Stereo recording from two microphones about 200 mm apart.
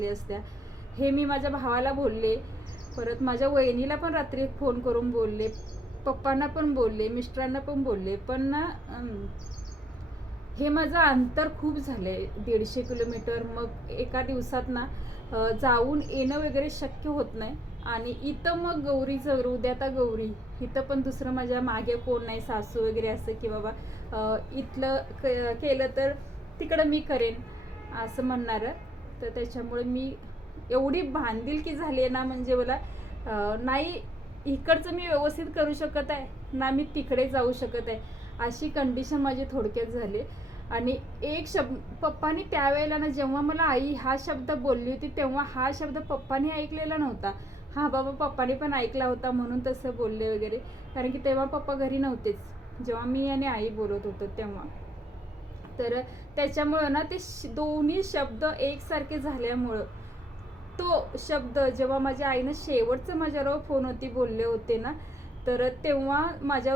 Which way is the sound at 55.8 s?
15° right (ahead or behind).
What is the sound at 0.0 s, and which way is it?
A woman's voice, 15° right (ahead or behind).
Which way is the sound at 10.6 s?
15° right (ahead or behind).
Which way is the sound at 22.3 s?
15° right (ahead or behind).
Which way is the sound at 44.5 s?
15° right (ahead or behind).